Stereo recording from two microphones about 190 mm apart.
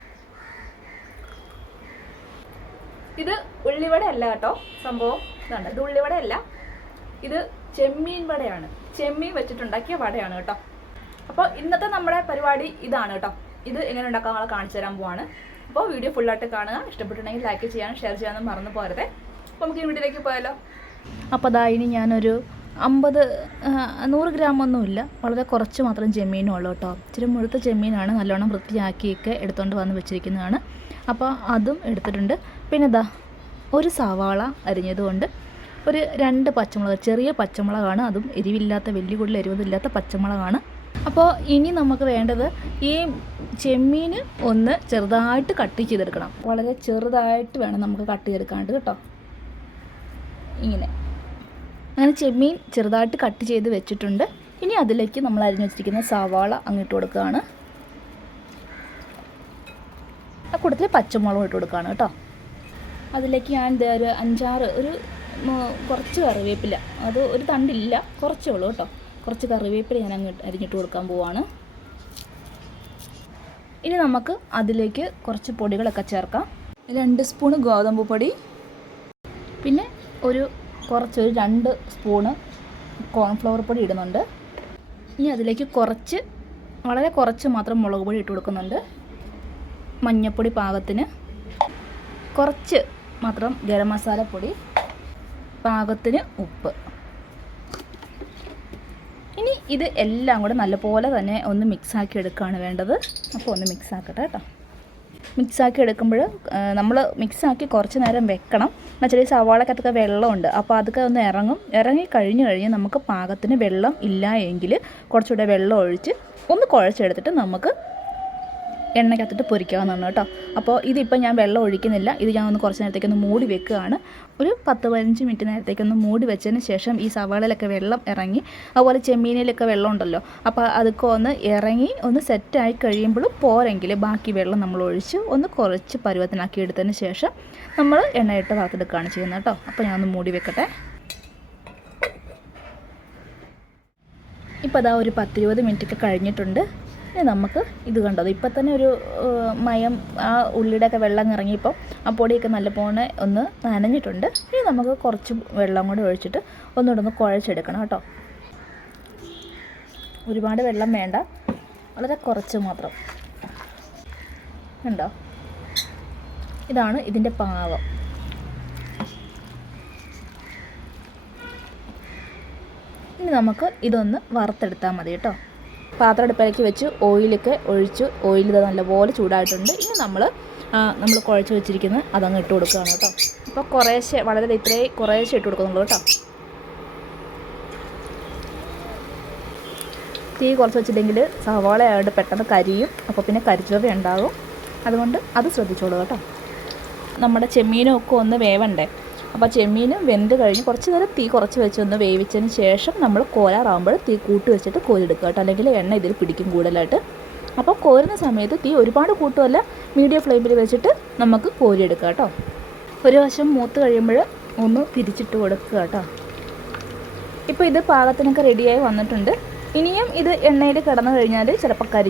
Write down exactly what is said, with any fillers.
ഇത് ഉള്ളിവട അല്ല കേട്ടോ, സംഭവം ഇതാണ്. ഇത് ഉള്ളിവട അല്ല, ഇത് ചെമ്മീൻ വടയാണ്. ചെമ്മീൻ വെച്ചിട്ടുണ്ടാക്കിയ വടയാണ് കേട്ടോ. അപ്പോൾ ഇന്നത്തെ നമ്മുടെ പരിപാടി ഇതാണ് കേട്ടോ. ഇത് എങ്ങനെ ഉണ്ടാക്കാൻ നമ്മളെ കാണിച്ചു തരാൻ പോവാണ്. അപ്പോൾ വീഡിയോ ഫുള്ളായിട്ട് കാണുക. ഇഷ്ടപ്പെട്ടിട്ടുണ്ടെങ്കിൽ ലൈക്ക് ചെയ്യാനും ഷെയർ ചെയ്യാനും മറന്നു പോകരുതേ. അപ്പോൾ നമുക്ക് ഈ വീഡിയോയിലേക്ക് പോയാലോ. അപ്പോൾ അതാ ഇനി ഞാനൊരു അമ്പത് നൂറ് ഗ്രാമൊന്നുമില്ല, വളരെ കുറച്ച് മാത്രം ചെമ്മീനുള്ളൂ കേട്ടോ. ഇച്ചിരി മുഴുത്ത ചെമ്മീനാണ്, നല്ലോണം വൃത്തിയാക്കിയൊക്കെ എടുത്തുകൊണ്ട് വന്ന് വെച്ചിരിക്കുന്നതാണ്. അപ്പോൾ അതും എടുത്തിട്ടുണ്ട്. പിന്നെ ഇതാ ഒരു സവാള അരിഞ്ഞതുകൊണ്ട് ഒരു രണ്ട് പച്ചമുളക്, ചെറിയ പച്ചമുളകാണ്, അതും എരിവില്ലാത്ത, വലിയ കൂടുതൽ എരിവൊന്നുമില്ലാത്ത പച്ചമുളകാണ്. അപ്പോൾ ഇനി നമുക്ക് വേണ്ടത് ഈ ചെമ്മീൻ ഒന്ന് ചെറുതായിട്ട് കട്ട് ചെയ്തെടുക്കണം. വളരെ ചെറുതായിട്ട് വേണം നമുക്ക് കട്ട് ചെയ്തെടുക്കാണ്ട് കേട്ടോ. ഇങ്ങനെ അങ്ങനെ ചെമ്മീൻ ചെറുതായിട്ട് കട്ട് ചെയ്ത് വെച്ചിട്ടുണ്ട്. ഇനി അതിലേക്ക് നമ്മൾ അരിഞ്ഞു വെച്ചിരിക്കുന്ന സവാള അങ്ങിട്ട് കൊടുക്കുകയാണ്. ആ കൂട്ടത്തിൽ പച്ചമുളക് ഇട്ട് കൊടുക്കുകയാണ് കേട്ടോ. അതിലേക്ക് ഞാൻ ഒരു അഞ്ചാറ് ഒരു കുറച്ച് കറിവേപ്പില, അത് ഒരു തണ്ടില്ല, കുറച്ചേ ഉള്ളൂ കേട്ടോ. കുറച്ച് കറിവേപ്പില ഞാൻ അങ്ങ് അരിഞ്ഞിട്ട് കൊടുക്കാൻ പോവാണ്. ഇനി നമുക്ക് അതിലേക്ക് കുറച്ച് പൊടികളൊക്കെ ചേർക്കാം. രണ്ട് സ്പൂണ് ഗോതമ്പ് പൊടി, പിന്നെ ഒരു കുറച്ചൊരു രണ്ട് സ്പൂണ് കോൺഫ്ലവർ പൊടി ഇടുന്നുണ്ട്. ഇനി അതിലേക്ക് കുറച്ച്, വളരെ കുറച്ച് മാത്രം മുളക് പൊടി ഇട്ട് കൊടുക്കുന്നുണ്ട്. മഞ്ഞൾപ്പൊടി പാകത്തിന്, കുറച്ച് മാത്രം ഗരം മസാലപ്പൊടി, പാകത്തിന് ഉപ്പ്. ഇനി ഇത് എല്ലാം കൂടെ നല്ലപോലെ തന്നെ ഒന്ന് മിക്സാക്കി എടുക്കുകയാണ് വേണ്ടത്. അപ്പോൾ ഒന്ന് മിക്സാക്കട്ടെ കേട്ടോ. മിക്സാക്കി എടുക്കുമ്പോൾ നമ്മൾ മിക്സാക്കി കുറച്ച് നേരം വെക്കണം. എന്നുവെച്ചാൽ സവാളക്കകത്തൊക്കെ വെള്ളമുണ്ട്, അപ്പോൾ അതൊക്കെ ഒന്ന് ഇറങ്ങും. ഇറങ്ങി കഴിഞ്ഞ് കഴിഞ്ഞ് നമുക്ക് പാകത്തിന് വെള്ളം ഇല്ല എങ്കിൽ കുറച്ചുകൂടെ വെള്ളം ഒഴിച്ച് ഒന്ന് കുഴച്ചെടുത്തിട്ട് നമുക്ക് എണ്ണയ്ക്കകത്തിട്ട് പൊരിക്കാവുന്നതാണ് കേട്ടോ. അപ്പോൾ ഇതിപ്പോൾ ഞാൻ വെള്ളം ഒഴിക്കുന്നില്ല, ഇത് ഞാൻ ഒന്ന് കുറച്ച് നേരത്തേക്കൊന്ന് മൂടി വെക്കുകയാണ്. ഒരു പത്ത് പതിനഞ്ച് മിനിറ്റ് നേരത്തേക്കൊന്ന് മൂടി വെച്ചതിന് ശേഷം ഈ സവാളയിലൊക്കെ വെള്ളം ഇറങ്ങി, അതുപോലെ ചെമ്മീനിലൊക്കെ വെള്ളം ഉണ്ടല്ലോ, അപ്പോൾ അതൊക്കെ ഒന്ന് ഇറങ്ങി ഒന്ന് സെറ്റായി കഴിയുമ്പോഴും പോരെങ്കിൽ ബാക്കി വെള്ളം നമ്മൾ ഒഴിച്ച് ഒന്ന് കുറച്ച് പരുവത്തിനാക്കി എടുത്തതിന് ശേഷം നമ്മൾ എണ്ണയിട്ട് വറുത്തെടുക്കുകയാണ് ചെയ്യുന്നത് കേട്ടോ. അപ്പോൾ ഞാൻ ഒന്ന് മൂടി വെക്കട്ടെ. ഇപ്പോൾ അതാ ഒരു പത്തിരുപത് മിനിറ്റൊക്കെ കഴിഞ്ഞിട്ടുണ്ട്. ഇനി നമുക്ക് ഇത് കണ്ടത് ഇപ്പം തന്നെ ഒരു മയം, ആ ഉള്ളിയുടെ ഒക്കെ വെള്ളം ഇറങ്ങിയപ്പോൾ ആ പൊടിയൊക്കെ നല്ലപോലെ ഒന്ന് നനഞ്ഞിട്ടുണ്ട്. ഇനി നമുക്ക് കുറച്ച് വെള്ളം കൂടെ ഒഴിച്ചിട്ട് ഒന്നുകൂടെ ഒന്ന് കുഴച്ചെടുക്കണം കേട്ടോ. ഒരുപാട് വെള്ളം വേണ്ട, വളരെ കുറച്ച് മാത്രം. ഉണ്ടോ, ഇതാണ് ഇതിൻ്റെ പാകം. ഇനി നമുക്ക് ഇതൊന്ന് വറുത്തെടുത്താൽ മതി കേട്ടോ. പാത്രം അടുപ്പിലേക്ക് വെച്ച് ഓയിലൊക്കെ ഒഴിച്ച്, ഓയിൽ ഇത് നല്ലപോലെ ചൂടായിട്ടുണ്ട്. ഇനി നമ്മൾ നമ്മൾ കുഴച്ച് വെച്ചിരിക്കുന്ന അതങ്ങ് ഇട്ട് കൊടുക്കുകയാണ് കേട്ടോ. അപ്പോൾ കുറേശ്ശെ, വളരെ ഇത്രയും കുറേശ്ശെ ഇട്ട് കൊടുക്കുന്നുള്ളൂ കേട്ടോ. തീ കുറച്ച് വെച്ചിട്ടുണ്ടെങ്കിൽ സവാള ആയിട്ട് പെട്ടെന്ന് കരിയും, അപ്പോൾ പിന്നെ കരിച്ചോവ ഉണ്ടാകും. അതുകൊണ്ട് അത് ശ്രദ്ധിച്ചോളൂ കേട്ടോ. നമ്മുടെ ചെമ്മീനും ഒക്കെ ഒന്ന് വേവണ്ടേ, അപ്പോൾ ചെമ്മീൻ വെന്ത് കഴിഞ്ഞ് കുറച്ച് നേരം തീ കുറച്ച് വെച്ച് ഒന്ന് വേവിച്ചതിന് ശേഷം നമ്മൾ കോരാറാകുമ്പോൾ തീ കൂട്ടി വെച്ചിട്ട് കോരിയെടുക്കുക കേട്ടോ, അല്ലെങ്കിൽ എണ്ണ ഇതിൽ പിടിക്കും കൂടുതലായിട്ട്. അപ്പോൾ കോരുന്ന സമയത്ത് തീ ഒരുപാട് കൂട്ടുമല്ല, മീഡിയം ഫ്ലെയിമിൽ വെച്ചിട്ട് നമുക്ക് കോരിയെടുക്കുക കേട്ടോ. ഒരു വശം മൂത്ത് കഴിയുമ്പോൾ ഒന്ന് തിരിച്ചിട്ട് കൊടുക്കുക കേട്ടോ. ഇപ്പോൾ ഇത് പാകത്തിനൊക്കെ റെഡിയായി വന്നിട്ടുണ്ട്. ഇനിയും ഇത് എണ്ണയിൽ കിടന്നു കഴിഞ്ഞാൽ ചിലപ്പോൾ കരി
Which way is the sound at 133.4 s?
Centre (ahead or behind).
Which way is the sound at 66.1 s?
30° left (ahead or behind).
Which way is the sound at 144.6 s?
5° left (ahead or behind).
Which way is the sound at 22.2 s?
Centre (ahead or behind).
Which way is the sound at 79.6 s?
Centre (ahead or behind).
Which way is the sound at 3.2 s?
10° left (ahead or behind).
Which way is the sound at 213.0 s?
5° right (ahead or behind).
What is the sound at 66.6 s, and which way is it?
A woman's voice, 30° left (ahead or behind).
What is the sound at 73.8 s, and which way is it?
A woman's voice, 10° left (ahead or behind).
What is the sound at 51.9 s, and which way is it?
A woman's voice, centre (ahead or behind).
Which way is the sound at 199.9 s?
20° right (ahead or behind).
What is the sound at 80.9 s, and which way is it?
A woman's voice, 20° right (ahead or behind).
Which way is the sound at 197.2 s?
35° right (ahead or behind).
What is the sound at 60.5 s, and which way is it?
A woman's voice, centre (ahead or behind).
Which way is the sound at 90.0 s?
Centre (ahead or behind).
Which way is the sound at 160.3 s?
10° left (ahead or behind).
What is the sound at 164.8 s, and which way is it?
Speech, 10° left (ahead or behind).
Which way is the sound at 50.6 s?
20° left (ahead or behind).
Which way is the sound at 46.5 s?
25° left (ahead or behind).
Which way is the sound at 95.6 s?
Centre (ahead or behind).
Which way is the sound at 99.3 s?
20° left (ahead or behind).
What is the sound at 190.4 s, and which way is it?
Speech, 15° right (ahead or behind).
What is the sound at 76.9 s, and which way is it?
A woman's voice, 20° right (ahead or behind).